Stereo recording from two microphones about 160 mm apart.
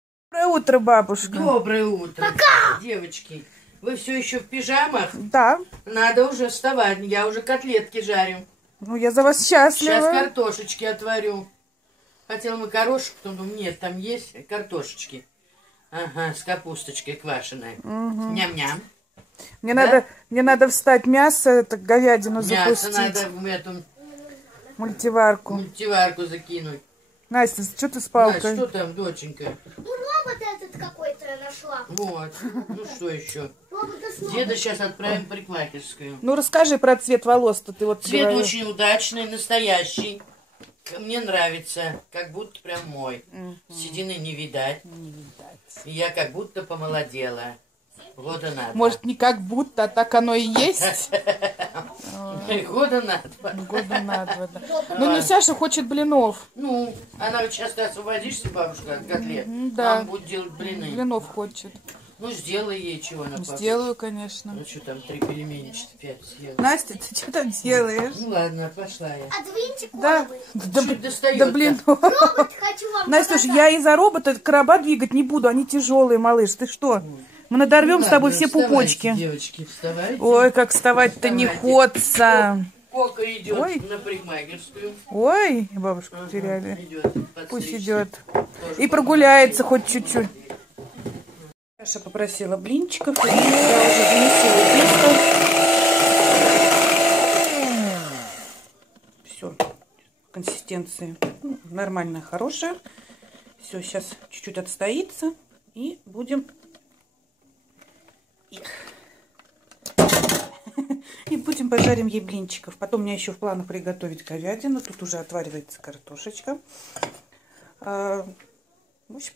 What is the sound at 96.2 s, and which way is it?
Chainsaw, centre (ahead or behind).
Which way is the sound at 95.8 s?
15° left (ahead or behind).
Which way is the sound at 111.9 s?
Centre (ahead or behind).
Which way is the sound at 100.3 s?
Centre (ahead or behind).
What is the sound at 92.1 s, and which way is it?
Speech, 10° right (ahead or behind).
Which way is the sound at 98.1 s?
15° right (ahead or behind).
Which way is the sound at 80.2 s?
10° right (ahead or behind).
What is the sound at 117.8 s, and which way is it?
Speech, 20° left (ahead or behind).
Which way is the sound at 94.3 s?
15° left (ahead or behind).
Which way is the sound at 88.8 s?
5° right (ahead or behind).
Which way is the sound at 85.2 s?
Centre (ahead or behind).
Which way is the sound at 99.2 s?
5° right (ahead or behind).